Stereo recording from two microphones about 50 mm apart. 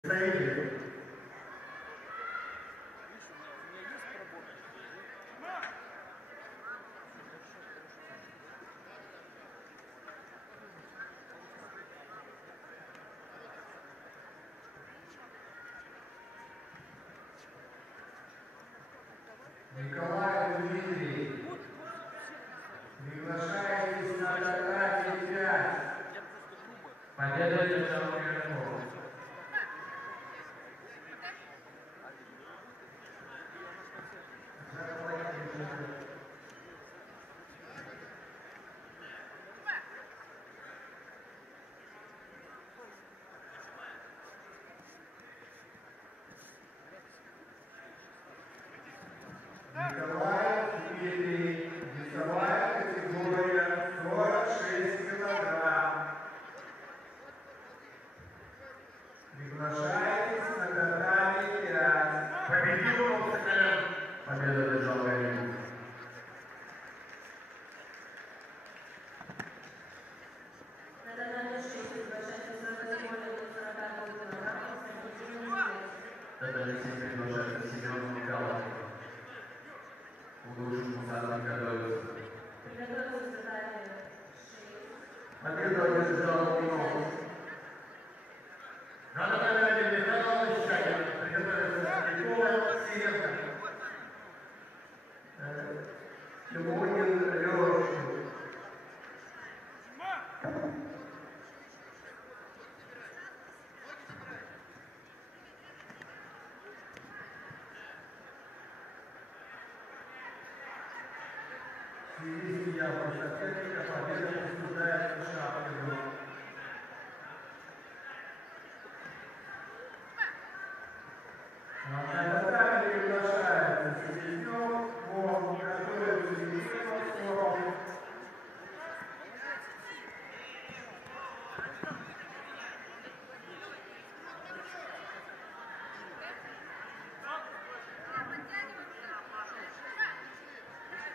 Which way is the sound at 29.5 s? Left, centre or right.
Right.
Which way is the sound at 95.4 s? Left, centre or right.
Right.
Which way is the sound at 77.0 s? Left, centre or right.
Centre.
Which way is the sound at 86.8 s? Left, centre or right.
Centre.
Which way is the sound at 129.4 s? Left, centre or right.
Right.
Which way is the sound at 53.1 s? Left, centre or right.
Centre.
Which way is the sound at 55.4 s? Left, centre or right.
Centre.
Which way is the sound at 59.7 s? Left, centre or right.
Centre.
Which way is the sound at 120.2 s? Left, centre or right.
Right.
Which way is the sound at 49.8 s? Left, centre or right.
Centre.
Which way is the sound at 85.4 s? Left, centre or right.
Centre.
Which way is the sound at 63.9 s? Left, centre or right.
Centre.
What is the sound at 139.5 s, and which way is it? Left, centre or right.
Chatter, right.